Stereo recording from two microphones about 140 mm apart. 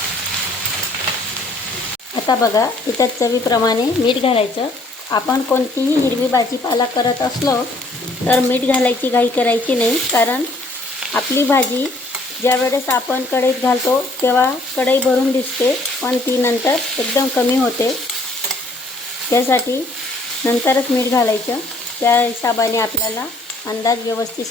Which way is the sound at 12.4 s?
15° left (ahead or behind).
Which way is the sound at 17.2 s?
20° left (ahead or behind).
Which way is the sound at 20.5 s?
20° left (ahead or behind).